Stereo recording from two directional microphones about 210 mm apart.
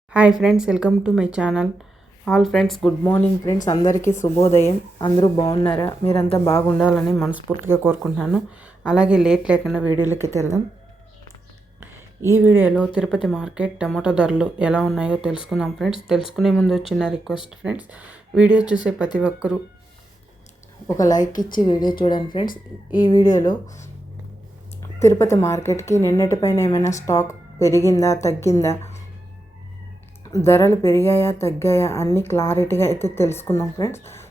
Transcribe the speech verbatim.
Hi friends, welcome to my channel. All friends, good morning friends. అందరికీ శుభోదయం. అందరూ బాగున్నారా? మీరంతా బాగుండాలని మనస్ఫూర్తిగా కోరుకుంటున్నాను. అలాగే లేట్ లేకుండా వీడియోలకి వెళ్దాం. ఈ వీడియోలో తిరుపతి మార్కెట్ టమాటో ధరలు ఎలా ఉన్నాయో తెలుసుకుందాం ఫ్రెండ్స్. తెలుసుకునే ముందు చిన్న రిక్వెస్ట్ ఫ్రెండ్స్, వీడియో చూసే ప్రతి ఒక్కరూ ఒక లైక్ ఇచ్చి వీడియో చూడండి ఫ్రెండ్స్. ఈ వీడియోలో తిరుపతి మార్కెట్కి నిన్నటిపైన ఏమైనా స్టాక్ పెరిగిందా, తగ్గిందా, ధరలు పెరిగాయా, తగ్గాయా అన్నీ క్లారిటీగా అయితే తెలుసుకుందాం ఫ్రెండ్స్.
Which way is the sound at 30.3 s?
15° left (ahead or behind).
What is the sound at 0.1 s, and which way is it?
Speech, 5° right (ahead or behind).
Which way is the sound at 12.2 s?
10° right (ahead or behind).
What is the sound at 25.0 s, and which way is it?
A woman's voice, 15° left (ahead or behind).